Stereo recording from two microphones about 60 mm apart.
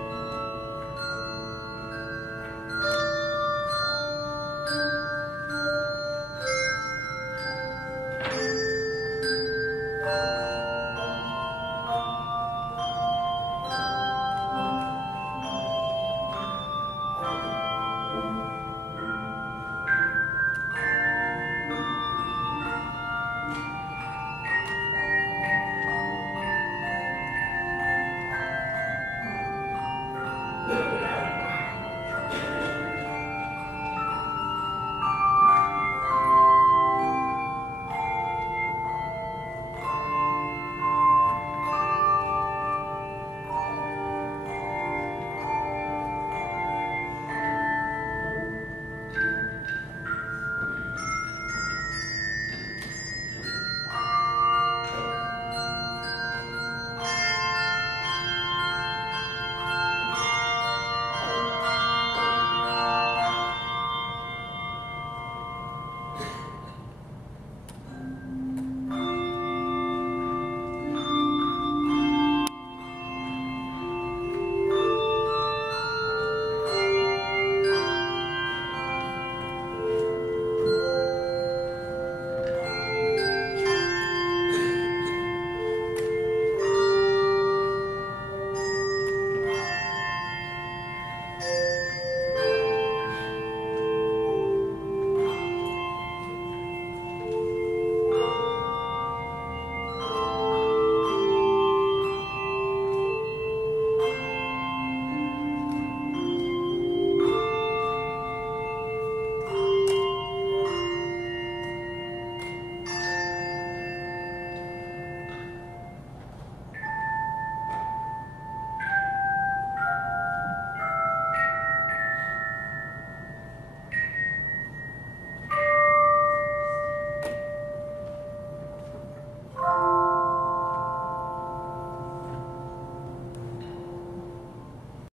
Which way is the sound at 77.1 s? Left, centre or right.
Centre.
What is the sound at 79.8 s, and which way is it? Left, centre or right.
Music, right.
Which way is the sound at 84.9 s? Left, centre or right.
Right.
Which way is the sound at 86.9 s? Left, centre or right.
Right.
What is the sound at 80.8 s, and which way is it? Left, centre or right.
Music, centre.